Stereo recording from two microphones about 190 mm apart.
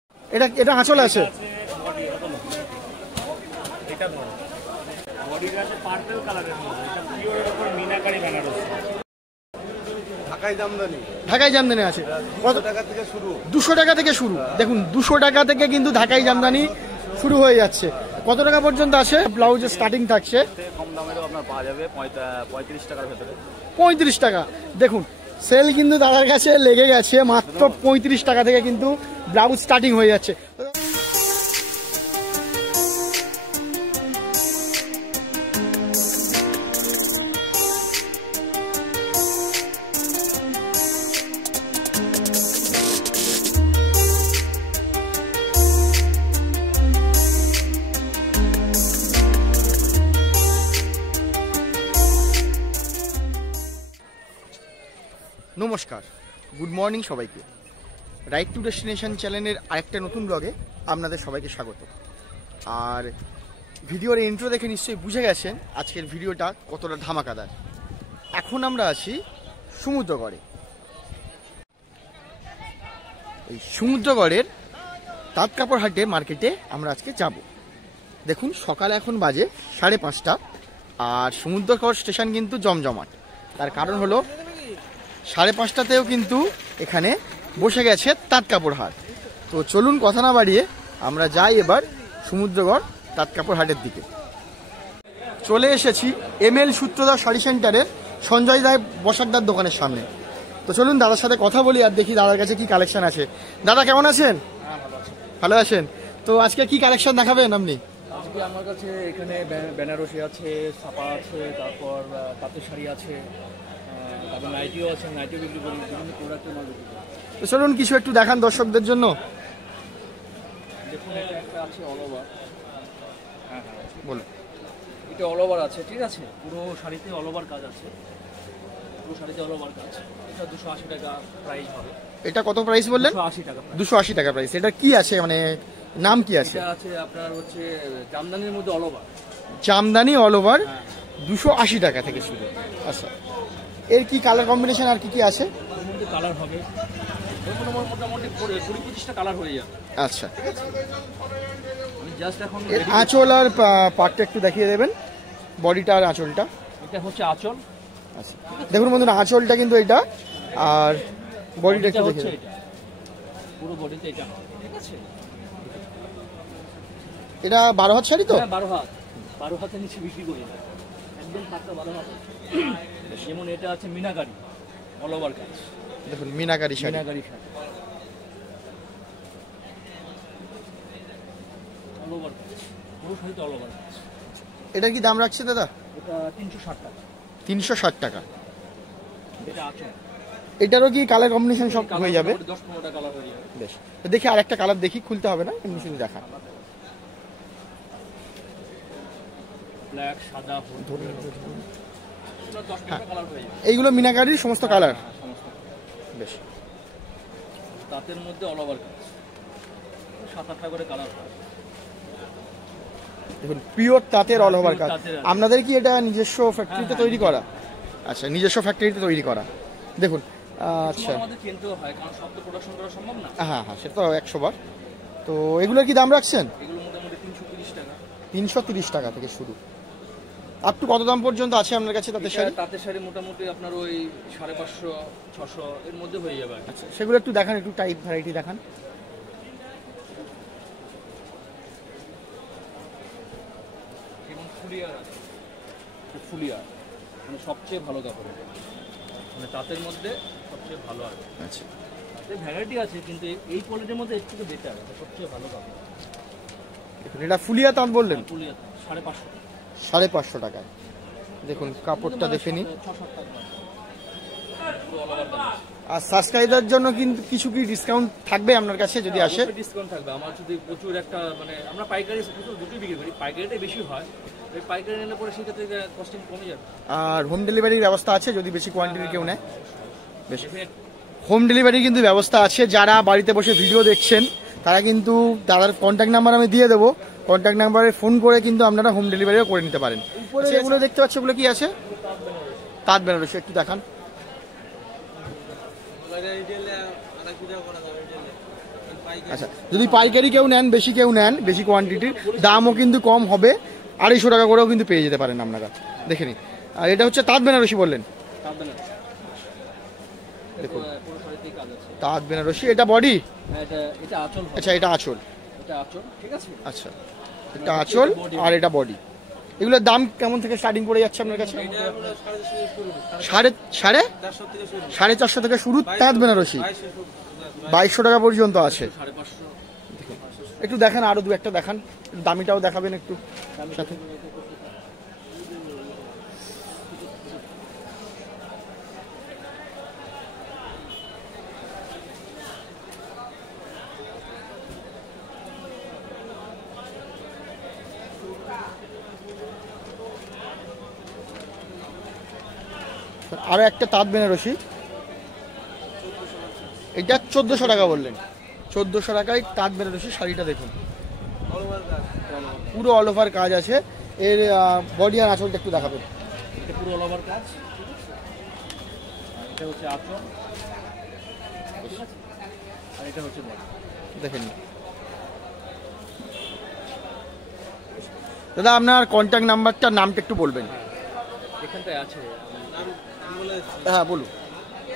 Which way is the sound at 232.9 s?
5° left (ahead or behind).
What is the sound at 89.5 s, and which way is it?
Speech, 25° right (ahead or behind).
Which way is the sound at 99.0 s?
30° right (ahead or behind).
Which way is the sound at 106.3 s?
30° right (ahead or behind).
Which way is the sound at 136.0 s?
20° right (ahead or behind).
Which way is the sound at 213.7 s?
15° right (ahead or behind).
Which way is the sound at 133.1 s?
15° right (ahead or behind).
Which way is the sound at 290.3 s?
10° right (ahead or behind).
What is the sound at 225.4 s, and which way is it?
Speech, 20° right (ahead or behind).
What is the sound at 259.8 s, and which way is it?
A man's voice, 15° right (ahead or behind).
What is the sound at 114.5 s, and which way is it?
Speech, 45° right (ahead or behind).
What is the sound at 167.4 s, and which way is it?
Speech, 20° right (ahead or behind).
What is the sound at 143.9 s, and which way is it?
Speech, 15° right (ahead or behind).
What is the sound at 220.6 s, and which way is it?
A man's voice, 10° right (ahead or behind).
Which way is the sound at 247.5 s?
20° left (ahead or behind).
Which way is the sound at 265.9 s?
15° right (ahead or behind).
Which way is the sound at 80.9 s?
5° right (ahead or behind).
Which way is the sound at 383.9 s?
30° right (ahead or behind).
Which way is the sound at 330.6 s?
10° right (ahead or behind).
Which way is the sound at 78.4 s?
30° right (ahead or behind).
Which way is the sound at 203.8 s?
20° right (ahead or behind).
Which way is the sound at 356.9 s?
Centre (ahead or behind).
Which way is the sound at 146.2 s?
40° left (ahead or behind).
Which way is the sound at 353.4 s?
15° right (ahead or behind).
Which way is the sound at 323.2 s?
5° right (ahead or behind).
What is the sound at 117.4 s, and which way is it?
Speech, 15° right (ahead or behind).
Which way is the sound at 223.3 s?
5° right (ahead or behind).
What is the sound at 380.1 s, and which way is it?
Speech, 10° right (ahead or behind).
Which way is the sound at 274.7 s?
Centre (ahead or behind).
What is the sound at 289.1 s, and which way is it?
Speech, centre (ahead or behind).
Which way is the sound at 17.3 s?
20° right (ahead or behind).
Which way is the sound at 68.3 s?
10° right (ahead or behind).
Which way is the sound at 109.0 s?
15° right (ahead or behind).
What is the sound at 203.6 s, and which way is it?
A man's voice, 20° right (ahead or behind).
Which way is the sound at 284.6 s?
20° right (ahead or behind).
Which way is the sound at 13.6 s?
Centre (ahead or behind).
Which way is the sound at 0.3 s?
15° right (ahead or behind).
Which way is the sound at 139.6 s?
Centre (ahead or behind).